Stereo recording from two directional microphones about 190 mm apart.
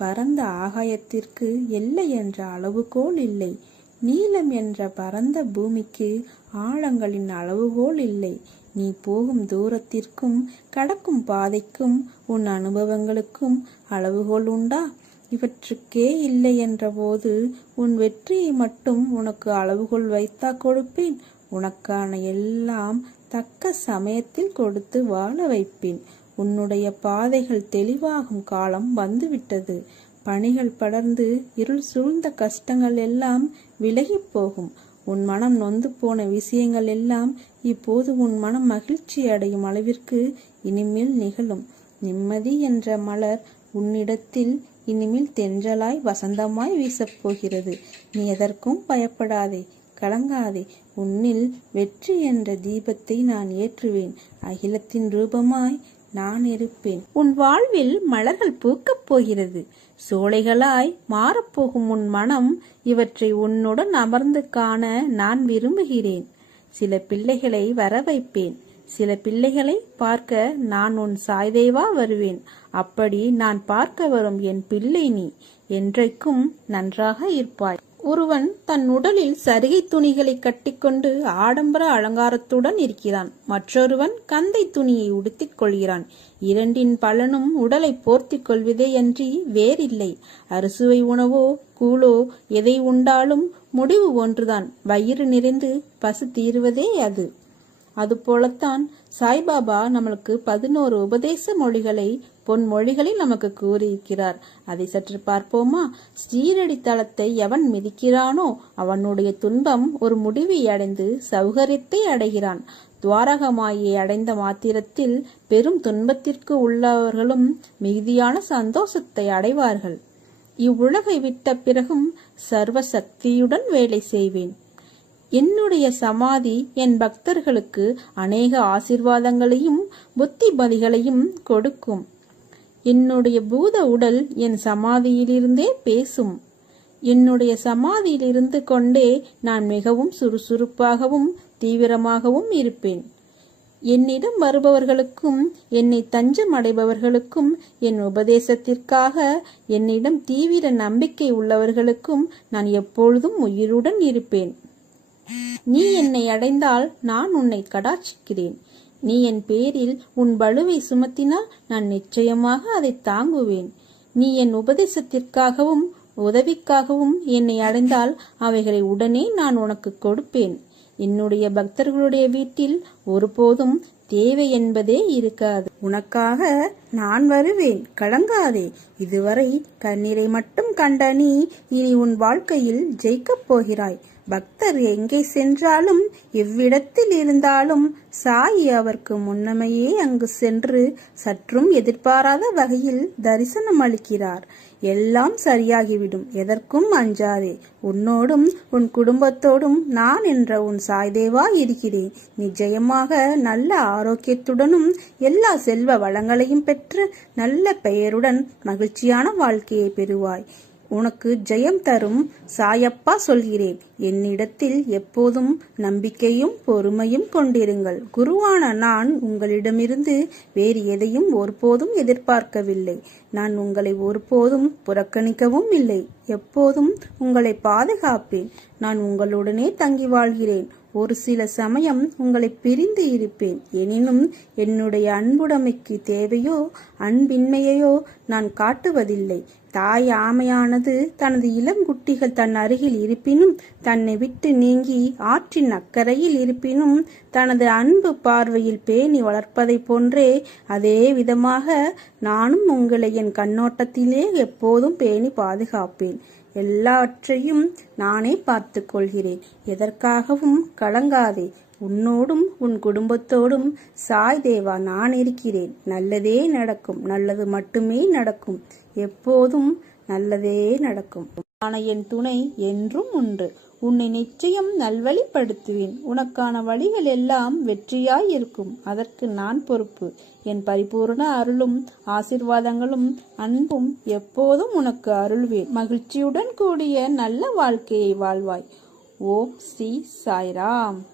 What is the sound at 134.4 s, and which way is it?
Speech, 25° right (ahead or behind).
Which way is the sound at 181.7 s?
20° right (ahead or behind).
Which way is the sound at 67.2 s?
25° right (ahead or behind).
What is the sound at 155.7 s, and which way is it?
Speech, 25° right (ahead or behind).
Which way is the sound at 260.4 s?
15° right (ahead or behind).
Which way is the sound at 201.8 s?
15° right (ahead or behind).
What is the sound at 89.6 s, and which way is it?
Speech, 30° right (ahead or behind).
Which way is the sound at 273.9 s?
15° right (ahead or behind).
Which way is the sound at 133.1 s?
25° right (ahead or behind).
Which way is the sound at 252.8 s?
20° right (ahead or behind).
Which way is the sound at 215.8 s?
15° right (ahead or behind).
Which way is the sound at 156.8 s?
25° right (ahead or behind).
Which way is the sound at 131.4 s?
25° right (ahead or behind).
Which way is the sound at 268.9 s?
15° right (ahead or behind).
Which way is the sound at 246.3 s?
20° right (ahead or behind).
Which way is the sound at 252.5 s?
5° right (ahead or behind).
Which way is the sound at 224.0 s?
15° right (ahead or behind).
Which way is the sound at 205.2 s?
15° right (ahead or behind).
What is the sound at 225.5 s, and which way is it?
A woman's voice, 5° right (ahead or behind).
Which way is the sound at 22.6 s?
25° right (ahead or behind).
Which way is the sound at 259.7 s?
30° right (ahead or behind).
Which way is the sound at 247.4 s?
20° right (ahead or behind).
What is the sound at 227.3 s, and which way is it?
A woman's voice, 15° right (ahead or behind).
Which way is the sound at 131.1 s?
15° right (ahead or behind).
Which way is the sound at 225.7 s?
15° right (ahead or behind).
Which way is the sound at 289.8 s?
20° right (ahead or behind).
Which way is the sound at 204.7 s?
5° right (ahead or behind).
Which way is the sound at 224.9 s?
15° right (ahead or behind).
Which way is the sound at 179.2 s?
20° right (ahead or behind).